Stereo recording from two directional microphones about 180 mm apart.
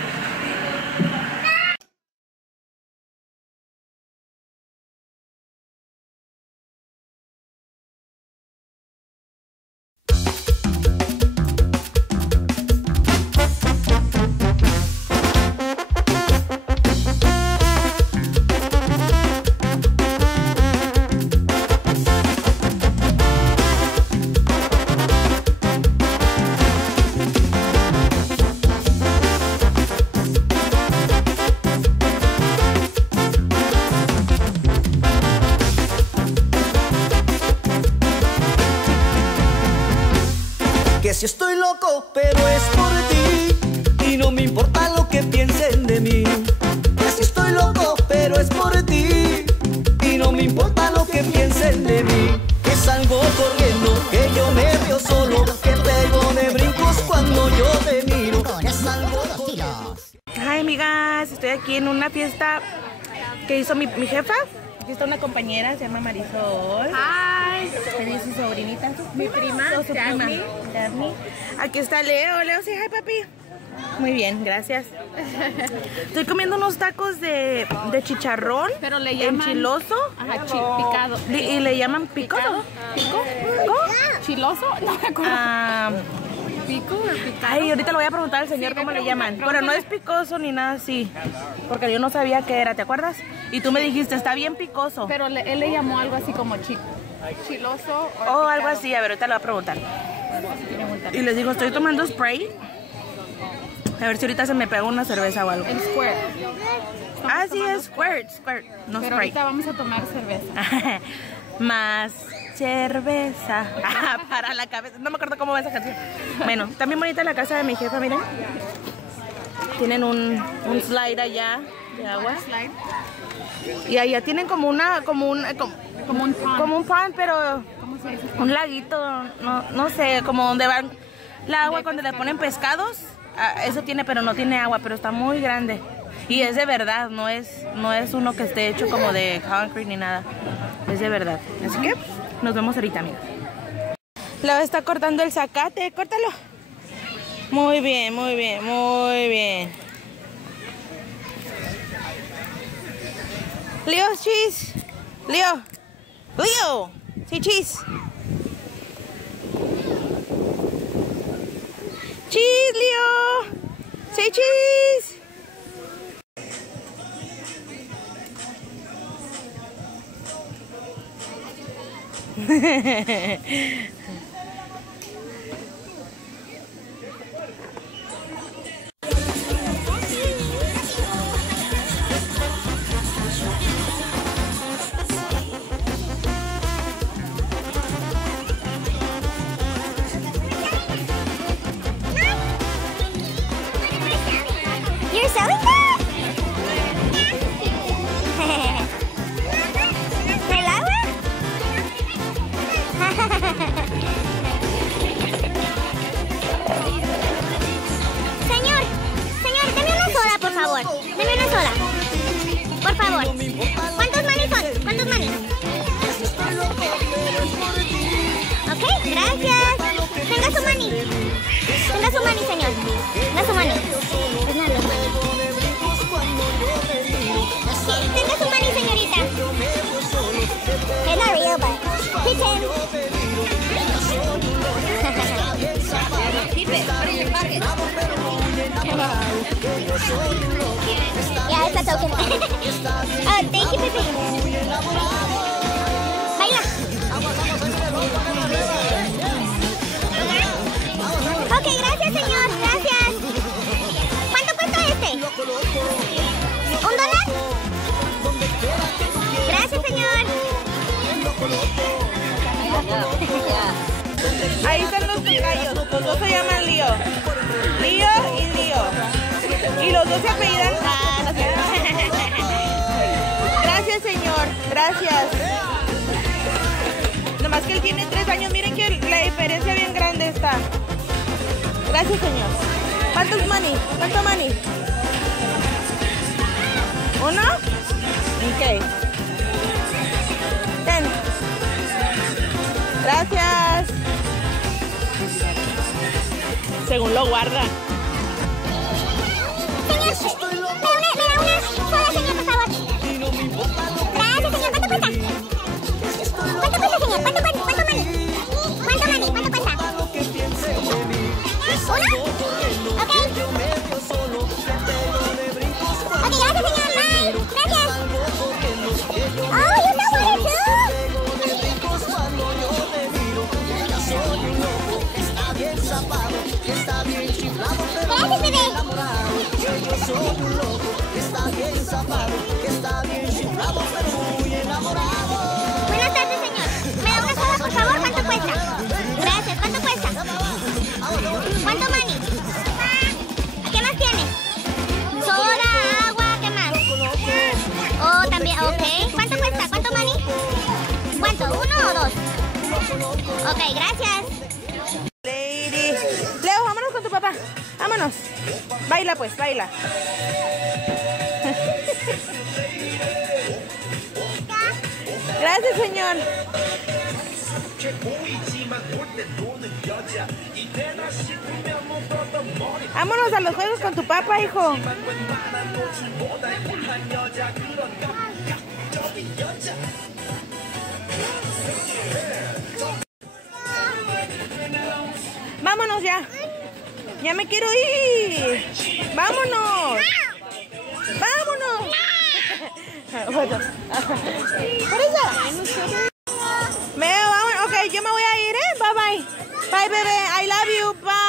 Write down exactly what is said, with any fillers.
Si estoy loco, pero es por ti, y no me importa lo que piensen de mí. Que si estoy loco, pero es por ti, y no me importa lo que piensen de mí. Que salgo corriendo, que yo me río solo, que pego de brincos cuando yo te miro. Que salgo corriendo. Ay, amigas, estoy aquí en una fiesta que hizo mi, mi jefa. Aquí está una compañera, se llama Marisol. Hi. ¿Qué es su sobrinita? Mi prima, o su prima. Daphne. Aquí está Leo. Leo, sí, hi, papi. Muy bien, gracias. Estoy comiendo unos tacos de, de chicharrón. Pero le llaman enchiloso. Ajá, chi, picado. ¿Y, y le llaman picoso? ¿Pico? ¿Pico? ¿Chiloso? No me acuerdo. Ah, ¿pico o picado? Ay, ahorita le voy a preguntar al señor sí, cómo le llaman. Bueno, no es picoso ni nada así, porque yo no sabía qué era, ¿te acuerdas? Y tú me dijiste, está bien picoso. Pero le, él le llamó algo así como chi, chiloso o oh, algo así, a ver, ahorita le voy a preguntar. Y les digo, estoy tomando spray. A ver si ahorita se me pega una cerveza o algo. El squirt. Ah, sí, es squirt, squirt, no pero spray. Ahorita vamos a tomar cerveza. Más cerveza para la cabeza. No me acuerdo cómo va esa canción. Bueno, también bonita la casa de mi jefa, miren. Tienen un, un slide allá de agua. Y allá tienen como una, como un, como, como un pond. Como un pond, pero ¿cómo se dice? Un laguito, no, no sé, como donde van la agua cuando le ponen pescados. Eso tiene, pero no tiene agua, pero está muy grande. Y es de verdad, no es, no es uno que esté hecho como de concrete ni nada. Es de verdad. Así que nos vemos ahorita, amigos. Leo está cortando el zacate, córtalo. Muy bien, muy bien, muy bien. Leo, cheese. Leo. Leo. Sí, cheese. Cheese, Leo. Say cheese. You're selling that? Señor, señor, deme una soda, por favor. Deme una soda. Por favor. ¿Cuántos manis son? ¿Cuántos manis? Ok, gracias. Tenga su mani. Tenga su mani, señor. Tenga su mani. Pues nada, los manis. Sí, tenga su mani, señorita. It's not real, but pretend. Yeah, it's a token. Oh, thank you, Pepe. Baila. Ok, gracias, señor. Gracias. ¿Cuánto cuesta este? ¿Un dólar? Gracias, señor. Ahí están los gallos. Los dos se llaman Lío. Lío y Lío. Y los dos se apellidan. Ah, no sé. Gracias, señor. Gracias. Nomás que él tiene tres años. Miren que la diferencia bien grande está. Gracias, señor. ¿Cuántos money? ¿Cuánto money? ¿Uno? Ok. Ten. Gracias. Según lo guarda. Señor, me da una, me da una soda, señor, por favor. Gracias, señor. ¿Cuánto cuesta? ¿Cuánto cuesta, señor? ¿Cuánto, cuánto, cuánto money? ¿Cuánto money? ¿Cuánto cuesta? ¿Uno? Ok. Ok, gracias, señor. Bye. Gracias. Oh, you know what to do. Gracias, bebé. Yo soy un loco, está bien zapado, está bien chiflado, pero muy enamorado. Buenas tardes, señor. ¿Me da una soda, por favor? ¿Cuánto cuesta? Gracias. ¿Cuánto cuesta? ¿Cuánto money? ¿Qué más tiene? Soda, agua, ¿qué más? Oh, también, ok. ¿Cuánto cuesta? ¿Cuánto money? ¿Cuánto? ¿Uno o dos? Ok, gracias. Lady. Leo, vámonos con tu papá. Vámonos. Baila pues, baila. Gracias, señor. Vámonos a los juegos con tu papá, hijo. Vámonos ya. Ya me quiero ir. Vámonos. Vámonos. Bueno. Por eso. Me, vámonos. Ok, yo me voy a ir, ¿eh? Bye bye. Bye, bebé. I love you. Bye.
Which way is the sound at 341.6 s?
5° left (ahead or behind).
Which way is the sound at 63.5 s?
Centre (ahead or behind).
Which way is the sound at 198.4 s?
Centre (ahead or behind).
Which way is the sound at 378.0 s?
45° right (ahead or behind).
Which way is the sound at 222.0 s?
5° right (ahead or behind).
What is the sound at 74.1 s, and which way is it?
Speech, 35° left (ahead or behind).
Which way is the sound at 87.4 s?
10° left (ahead or behind).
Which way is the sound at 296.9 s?
5° left (ahead or behind).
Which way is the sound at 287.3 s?
10° left (ahead or behind).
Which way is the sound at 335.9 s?
5° left (ahead or behind).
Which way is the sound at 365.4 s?
10° left (ahead or behind).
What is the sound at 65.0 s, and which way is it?
Speech, 30° right (ahead or behind).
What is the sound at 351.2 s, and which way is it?
Music, 5° left (ahead or behind).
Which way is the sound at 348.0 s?
5° left (ahead or behind).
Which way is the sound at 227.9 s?
Centre (ahead or behind).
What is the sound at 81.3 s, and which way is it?
Speech, 5° left (ahead or behind).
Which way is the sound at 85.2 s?
5° left (ahead or behind).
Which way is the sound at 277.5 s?
10° left (ahead or behind).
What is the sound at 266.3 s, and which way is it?
Speech, 10° left (ahead or behind).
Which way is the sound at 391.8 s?
15° left (ahead or behind).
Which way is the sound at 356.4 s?
5° right (ahead or behind).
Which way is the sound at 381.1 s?
50° right (ahead or behind).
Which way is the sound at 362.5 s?
55° right (ahead or behind).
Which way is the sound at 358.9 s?
10° left (ahead or behind).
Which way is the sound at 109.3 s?
35° left (ahead or behind).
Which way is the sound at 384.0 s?
50° right (ahead or behind).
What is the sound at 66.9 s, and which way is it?
Speech, centre (ahead or behind).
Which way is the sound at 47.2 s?
Centre (ahead or behind).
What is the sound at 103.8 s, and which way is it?
A woman's voice, centre (ahead or behind).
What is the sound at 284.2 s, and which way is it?
Speech, 15° left (ahead or behind).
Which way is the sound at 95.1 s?
45° left (ahead or behind).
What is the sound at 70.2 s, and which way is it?
A woman's voice, 50° right (ahead or behind).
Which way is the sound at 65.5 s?
40° right (ahead or behind).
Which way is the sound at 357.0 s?
10° left (ahead or behind).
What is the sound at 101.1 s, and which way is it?
A woman's voice, 5° left (ahead or behind).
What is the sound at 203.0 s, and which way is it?
Music, centre (ahead or behind).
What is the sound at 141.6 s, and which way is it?
Speech, 10° left (ahead or behind).